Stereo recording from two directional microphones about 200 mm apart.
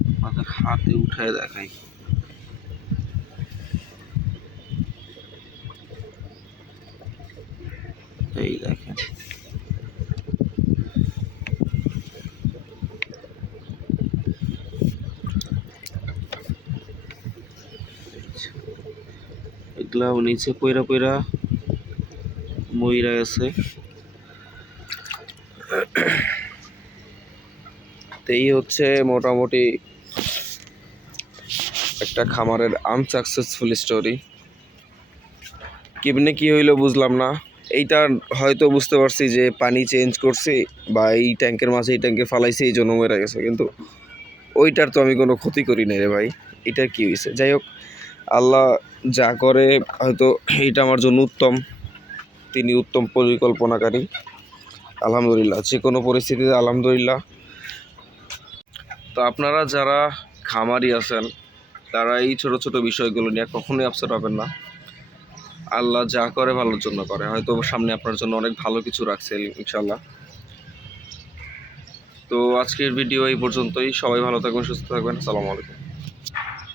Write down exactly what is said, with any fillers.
আমাদের হাতে উঠায় দেখাই। এই দেখেন এগুলাও নিচে পয়রা পয়রা মইরা গেছে। এই হচ্ছে মোটামুটি একটা খামারের আনসাকসেসফুল স্টোরি। কেমনে কি হইলো বুঝলাম না। এইটা হয়তো বুঝতে পারছি যে পানি চেঞ্জ করছি বা এই ট্যাঙ্কের মাছ এই ট্যাঙ্কে ফালাইছি এই জন্য মরে গেছে, কিন্তু ওইটার তো আমি কোনো ক্ষতি করি নাই রে ভাই। এটার কি হয়েছে? যাই হোক, আল্লাহ যা করে হয়তো এইটা আমার জন্য উত্তম, তিনি উত্তম পরিকল্পনাকারী। আলহামদুলিল্লাহ, যে কোনো পরিস্থিতিতে আলহামদুলিল্লাহ। তো আপনারা যারা খামারি আছেন তারা এই ছোটো ছোটো বিষয়গুলো নিয়ে কখনোই আপসেট হবেন না। আল্লাহ যা করে ভালোর জন্য করে, হয়তো সামনে আপনার জন্য অনেক ভালো কিছু রাখছে ইনশাল্লাহ। তো আজকের ভিডিও এই পর্যন্তই। সবাই ভালো থাকবেন, সুস্থ থাকবেন। আসসালামু আলাইকুম।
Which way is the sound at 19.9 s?
5° left (ahead or behind).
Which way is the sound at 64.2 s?
5° right (ahead or behind).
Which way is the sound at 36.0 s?
10° left (ahead or behind).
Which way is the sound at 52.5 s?
15° left (ahead or behind).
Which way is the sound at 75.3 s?
5° right (ahead or behind).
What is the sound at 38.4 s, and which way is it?
Speech, 5° left (ahead or behind).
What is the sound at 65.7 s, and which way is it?
Speech, 5° left (ahead or behind).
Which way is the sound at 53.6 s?
10° left (ahead or behind).